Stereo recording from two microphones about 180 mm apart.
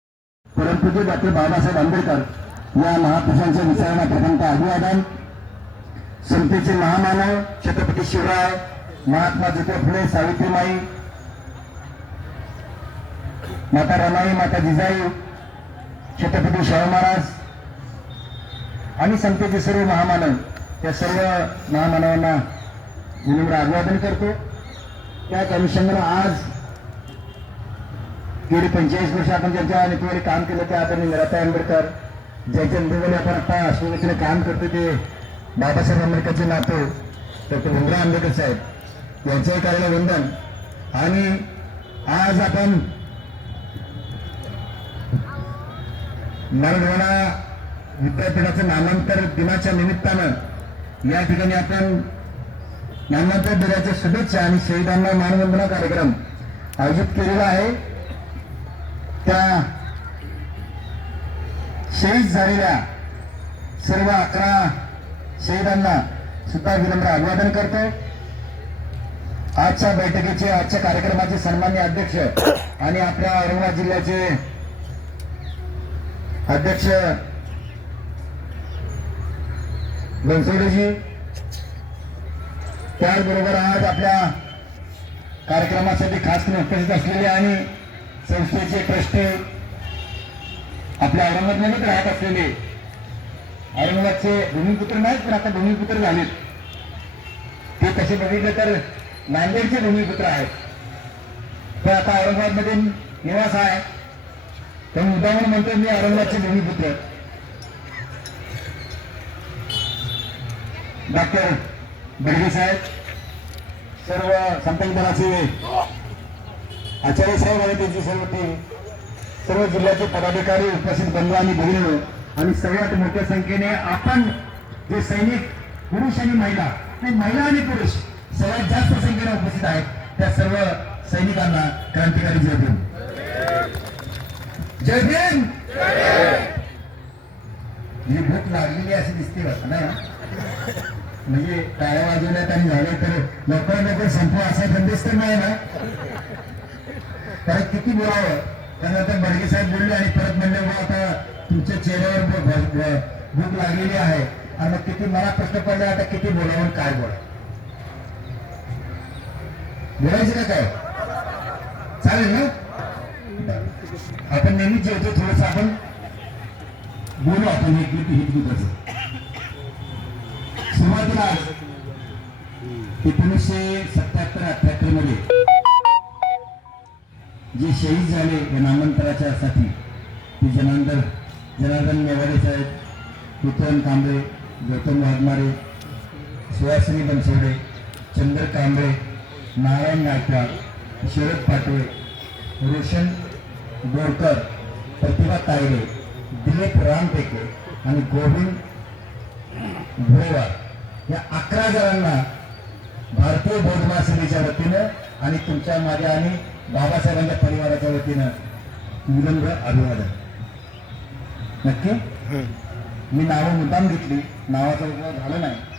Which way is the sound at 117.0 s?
35° left (ahead or behind).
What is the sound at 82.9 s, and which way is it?
A man's voice, 30° right (ahead or behind).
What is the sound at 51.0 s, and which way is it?
A man's voice, 65° left (ahead or behind).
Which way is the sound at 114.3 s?
20° left (ahead or behind).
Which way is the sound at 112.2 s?
60° right (ahead or behind).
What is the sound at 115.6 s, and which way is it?
A man's voice, 10° left (ahead or behind).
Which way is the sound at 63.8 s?
30° right (ahead or behind).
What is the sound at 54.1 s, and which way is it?
Speech, 10° left (ahead or behind).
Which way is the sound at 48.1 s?
50° left (ahead or behind).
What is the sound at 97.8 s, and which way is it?
Speech, 55° right (ahead or behind).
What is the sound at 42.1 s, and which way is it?
A man's voice, 40° left (ahead or behind).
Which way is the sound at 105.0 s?
60° right (ahead or behind).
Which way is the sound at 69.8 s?
25° right (ahead or behind).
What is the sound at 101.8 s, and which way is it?
Speech, 45° right (ahead or behind).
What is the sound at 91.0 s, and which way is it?
A man's voice, 55° right (ahead or behind).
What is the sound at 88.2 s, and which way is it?
Speech, 35° right (ahead or behind).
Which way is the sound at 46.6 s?
45° left (ahead or behind).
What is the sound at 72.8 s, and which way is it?
A man's voice, 40° right (ahead or behind).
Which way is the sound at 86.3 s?
60° right (ahead or behind).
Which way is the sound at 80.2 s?
30° right (ahead or behind).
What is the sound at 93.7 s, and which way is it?
A man's voice, 60° right (ahead or behind).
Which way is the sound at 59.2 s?
25° right (ahead or behind).